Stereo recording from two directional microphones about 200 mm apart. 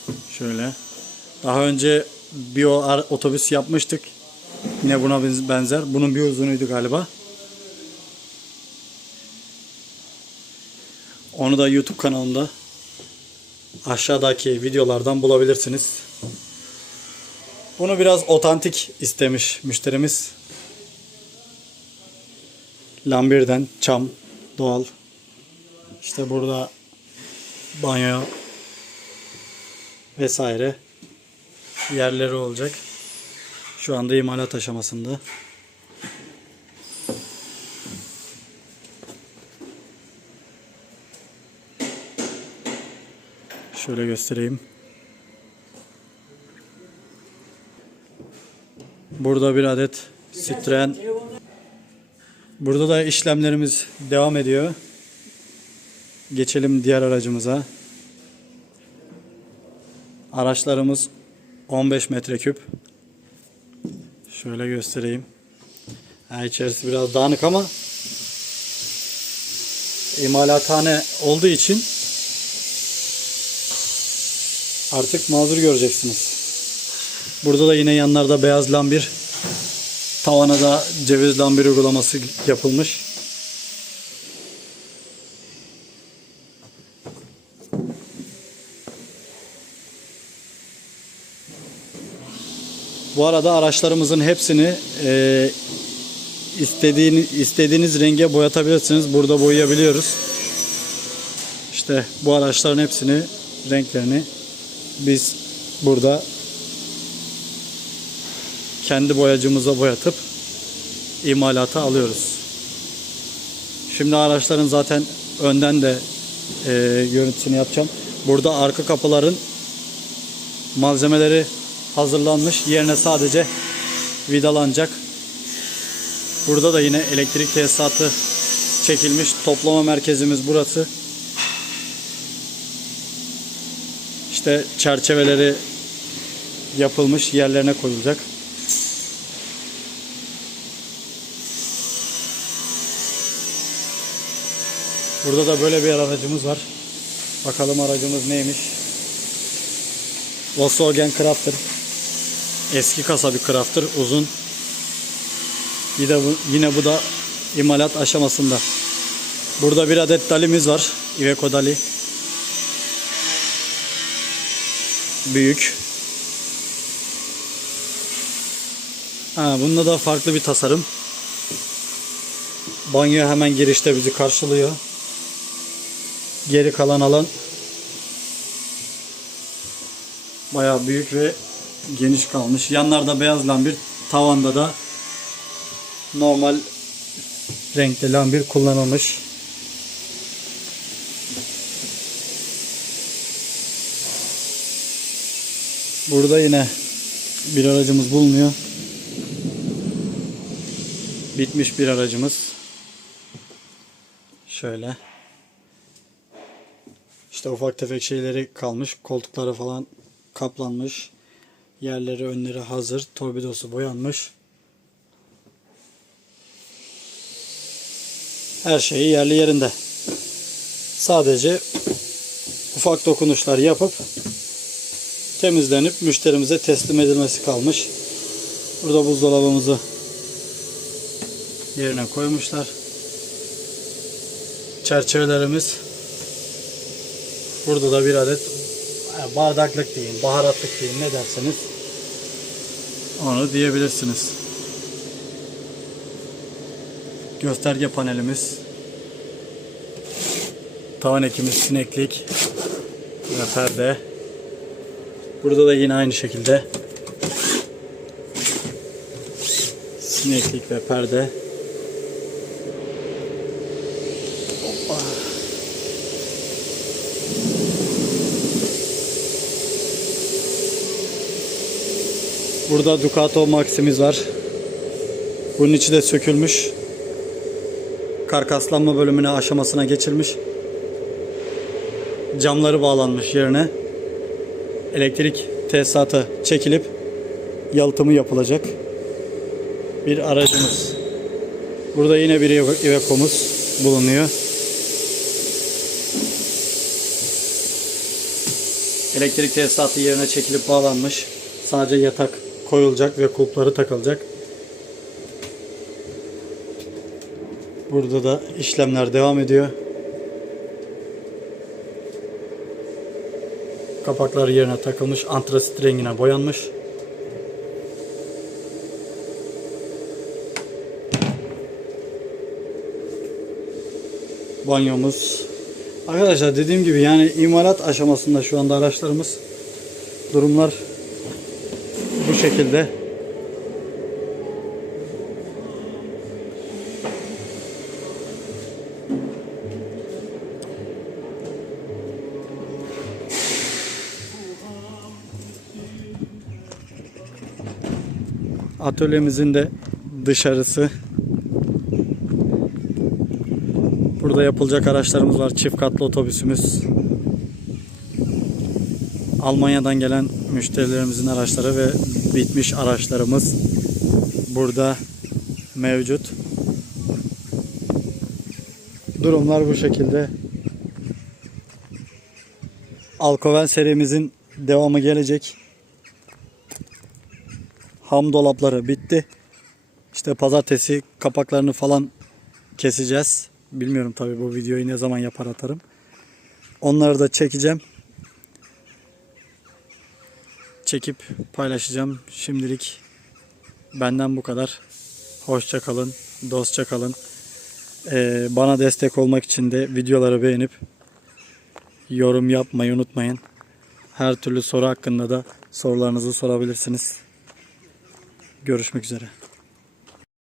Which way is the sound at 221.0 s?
5° left (ahead or behind).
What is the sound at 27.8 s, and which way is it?
Speech, 5° left (ahead or behind).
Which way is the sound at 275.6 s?
Centre (ahead or behind).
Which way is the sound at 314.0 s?
10° right (ahead or behind).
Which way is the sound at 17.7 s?
Centre (ahead or behind).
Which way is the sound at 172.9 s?
5° right (ahead or behind).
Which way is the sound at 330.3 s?
5° right (ahead or behind).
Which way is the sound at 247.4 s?
Centre (ahead or behind).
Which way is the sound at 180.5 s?
5° left (ahead or behind).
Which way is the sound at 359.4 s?
5° right (ahead or behind).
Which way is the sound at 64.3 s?
10° right (ahead or behind).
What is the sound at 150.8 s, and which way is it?
Speech, 10° left (ahead or behind).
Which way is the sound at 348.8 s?
5° right (ahead or behind).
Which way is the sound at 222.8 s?
Centre (ahead or behind).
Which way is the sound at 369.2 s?
20° right (ahead or behind).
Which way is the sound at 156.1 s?
5° right (ahead or behind).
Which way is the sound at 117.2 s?
30° left (ahead or behind).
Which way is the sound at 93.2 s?
5° left (ahead or behind).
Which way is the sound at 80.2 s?
5° left (ahead or behind).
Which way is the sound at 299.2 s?
5° left (ahead or behind).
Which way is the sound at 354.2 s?
10° right (ahead or behind).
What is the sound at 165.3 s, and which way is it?
A man's voice, centre (ahead or behind).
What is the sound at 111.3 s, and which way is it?
Speech, centre (ahead or behind).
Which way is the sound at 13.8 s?
Centre (ahead or behind).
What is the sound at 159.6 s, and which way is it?
A man's voice, centre (ahead or behind).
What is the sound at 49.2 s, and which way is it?
A man's voice, centre (ahead or behind).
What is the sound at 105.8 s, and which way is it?
Speech, 25° left (ahead or behind).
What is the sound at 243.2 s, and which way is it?
A man's voice, centre (ahead or behind).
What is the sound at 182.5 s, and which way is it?
Speech, centre (ahead or behind).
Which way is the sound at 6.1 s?
15° right (ahead or behind).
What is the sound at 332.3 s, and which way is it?
Speech, 10° right (ahead or behind).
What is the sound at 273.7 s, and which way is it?
A man's voice, 5° right (ahead or behind).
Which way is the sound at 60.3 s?
5° left (ahead or behind).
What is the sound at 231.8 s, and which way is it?
A man's voice, 5° left (ahead or behind).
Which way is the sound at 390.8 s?
Centre (ahead or behind).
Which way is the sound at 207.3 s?
Centre (ahead or behind).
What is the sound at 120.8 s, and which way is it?
Speech, centre (ahead or behind).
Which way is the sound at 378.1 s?
15° right (ahead or behind).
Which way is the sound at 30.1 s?
Centre (ahead or behind).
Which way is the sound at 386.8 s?
15° right (ahead or behind).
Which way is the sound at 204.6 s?
Centre (ahead or behind).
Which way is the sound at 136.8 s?
5° left (ahead or behind).